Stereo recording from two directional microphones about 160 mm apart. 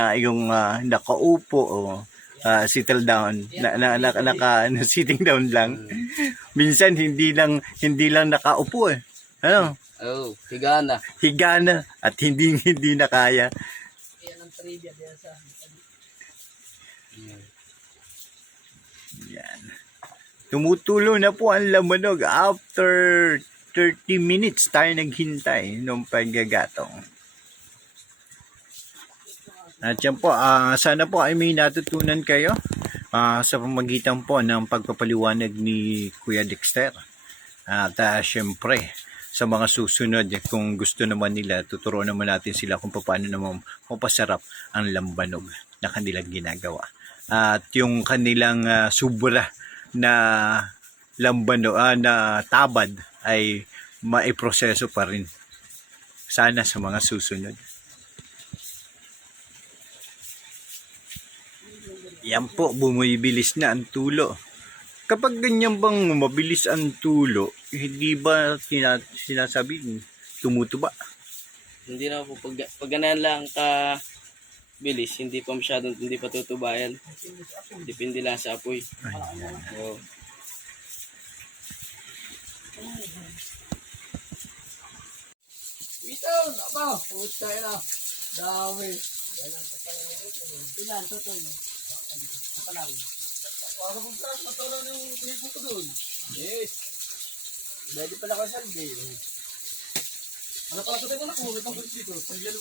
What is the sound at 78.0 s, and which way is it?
Speech, 45° left (ahead or behind).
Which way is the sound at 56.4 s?
5° left (ahead or behind).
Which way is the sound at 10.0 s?
30° left (ahead or behind).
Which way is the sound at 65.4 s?
10° left (ahead or behind).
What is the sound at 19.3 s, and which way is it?
Music, 10° left (ahead or behind).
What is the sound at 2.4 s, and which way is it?
Speech, 10° left (ahead or behind).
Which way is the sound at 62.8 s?
5° left (ahead or behind).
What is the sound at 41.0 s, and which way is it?
Speech, 5° left (ahead or behind).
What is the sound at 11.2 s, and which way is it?
Speech, 15° left (ahead or behind).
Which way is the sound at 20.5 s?
10° left (ahead or behind).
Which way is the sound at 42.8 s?
10° right (ahead or behind).